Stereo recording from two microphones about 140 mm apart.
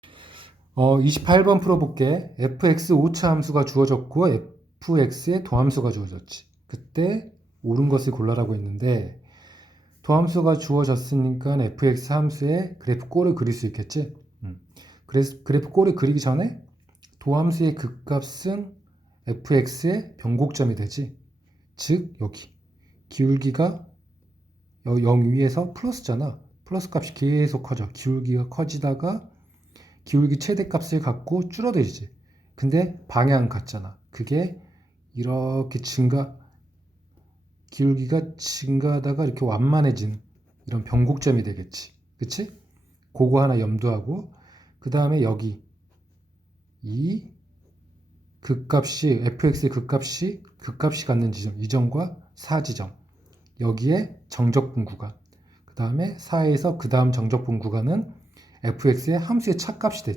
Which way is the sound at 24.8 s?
25° right (ahead or behind).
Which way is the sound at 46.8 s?
30° right (ahead or behind).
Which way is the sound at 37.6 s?
25° right (ahead or behind).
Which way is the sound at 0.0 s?
35° right (ahead or behind).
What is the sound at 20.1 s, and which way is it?
Speech, 25° right (ahead or behind).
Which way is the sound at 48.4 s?
30° right (ahead or behind).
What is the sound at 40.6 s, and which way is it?
Speech, 25° right (ahead or behind).